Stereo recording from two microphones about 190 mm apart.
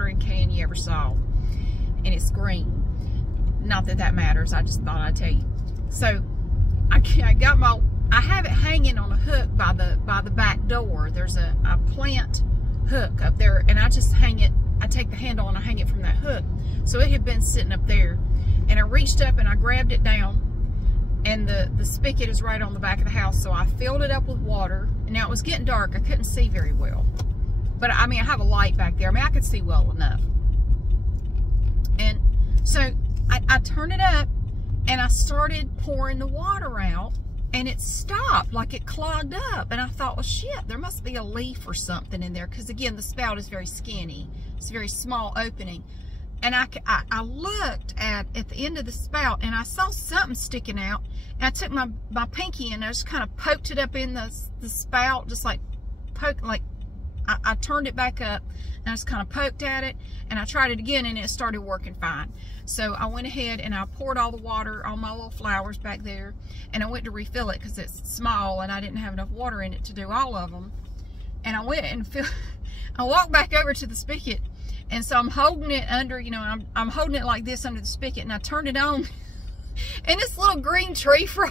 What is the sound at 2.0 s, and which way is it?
Speech, 5° left (ahead or behind).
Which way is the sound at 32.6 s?
5° left (ahead or behind).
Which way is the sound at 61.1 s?
5° left (ahead or behind).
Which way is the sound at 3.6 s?
5° left (ahead or behind).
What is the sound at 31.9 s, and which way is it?
Vehicle, 5° left (ahead or behind).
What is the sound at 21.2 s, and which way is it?
Speech, 5° left (ahead or behind).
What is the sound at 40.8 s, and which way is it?
A woman's voice, 5° left (ahead or behind).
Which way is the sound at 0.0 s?
5° left (ahead or behind).